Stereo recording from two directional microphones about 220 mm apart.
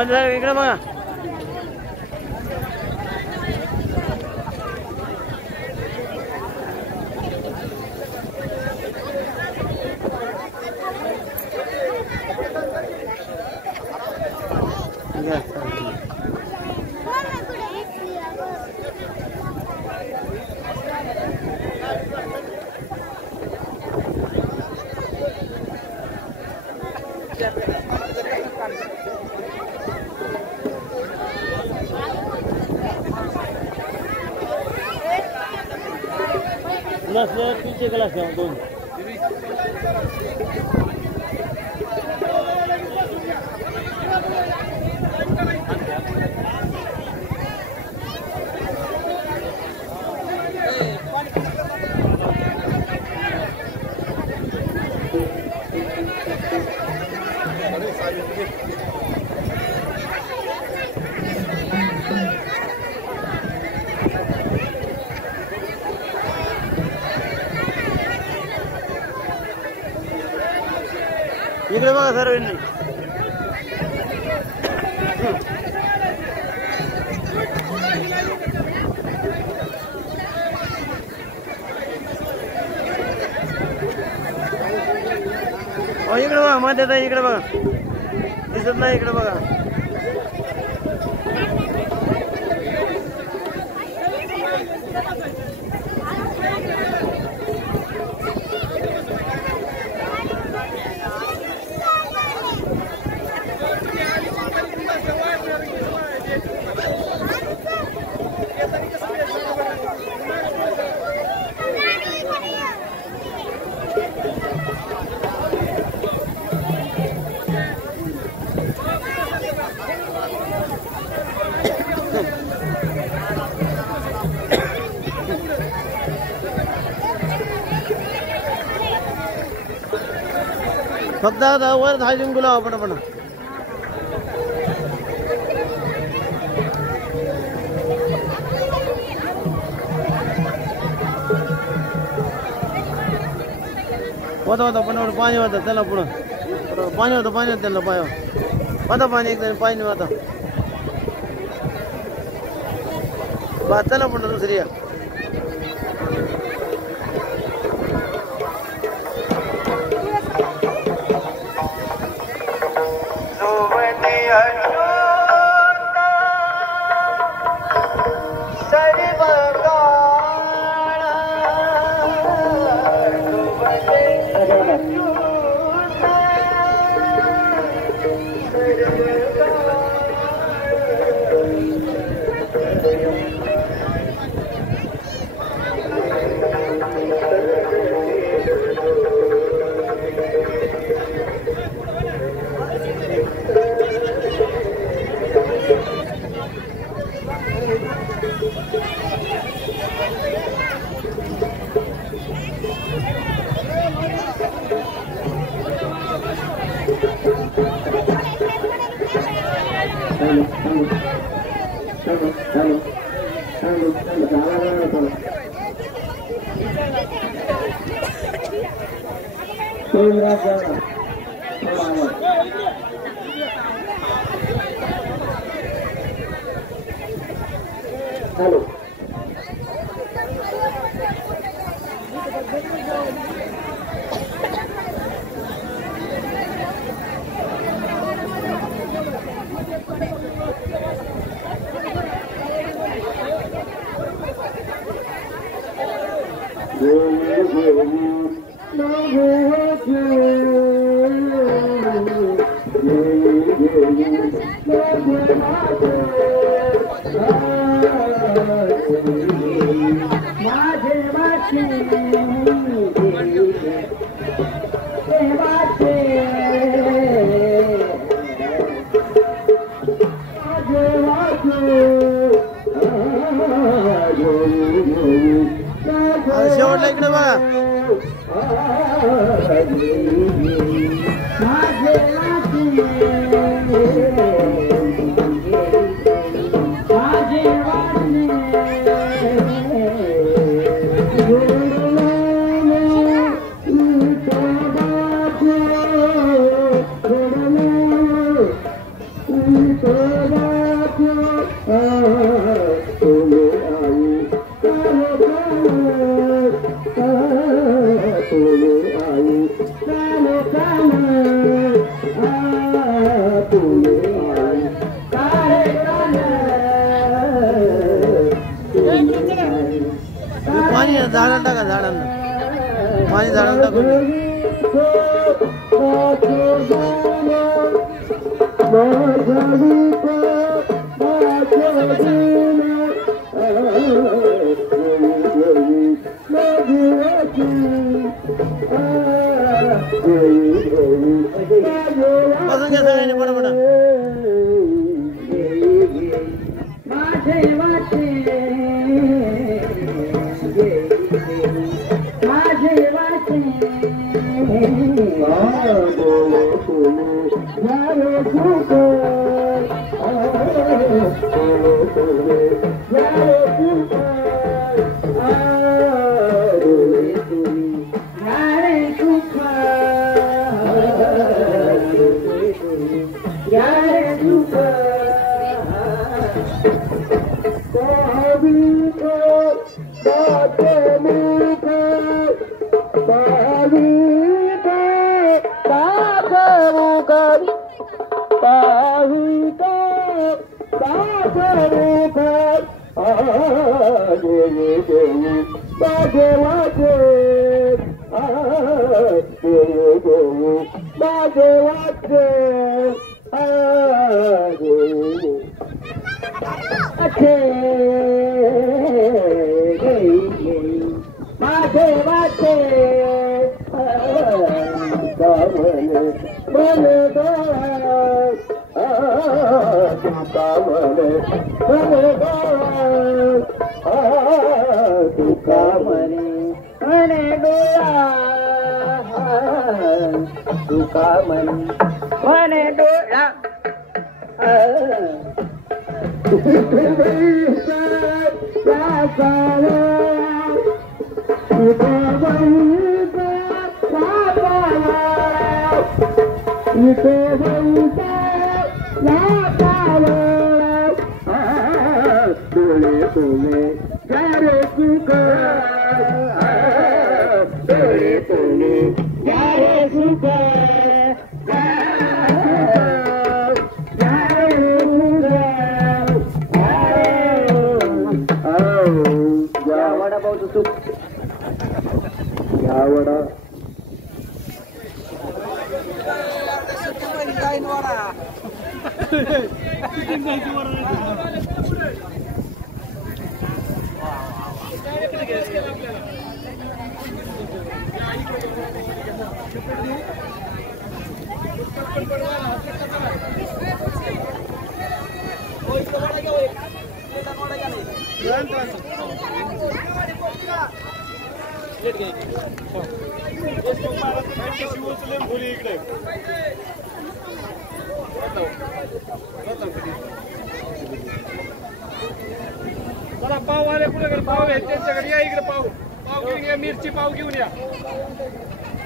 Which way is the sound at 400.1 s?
30° left (ahead or behind).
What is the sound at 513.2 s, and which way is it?
Speech, 45° right (ahead or behind).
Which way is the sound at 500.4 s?
20° right (ahead or behind).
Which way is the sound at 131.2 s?
20° right (ahead or behind).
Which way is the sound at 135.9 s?
50° right (ahead or behind).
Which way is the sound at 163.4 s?
10° left (ahead or behind).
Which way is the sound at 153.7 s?
15° right (ahead or behind).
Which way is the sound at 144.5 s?
20° right (ahead or behind).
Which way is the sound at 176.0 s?
35° left (ahead or behind).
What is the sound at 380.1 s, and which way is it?
Music, 35° left (ahead or behind).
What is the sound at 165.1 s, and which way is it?
Music, 5° left (ahead or behind).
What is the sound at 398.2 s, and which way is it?
Music, 30° left (ahead or behind).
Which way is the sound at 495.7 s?
35° left (ahead or behind).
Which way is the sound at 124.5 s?
10° right (ahead or behind).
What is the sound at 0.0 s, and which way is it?
Speech, 5° right (ahead or behind).